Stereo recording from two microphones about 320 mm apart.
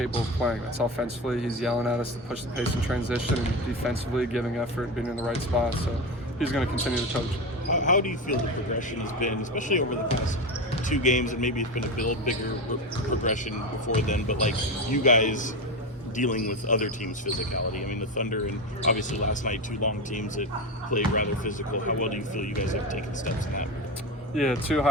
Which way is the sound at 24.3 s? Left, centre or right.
Centre.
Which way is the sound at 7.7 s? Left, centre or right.
Left.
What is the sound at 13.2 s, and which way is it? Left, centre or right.
A man's voice, left.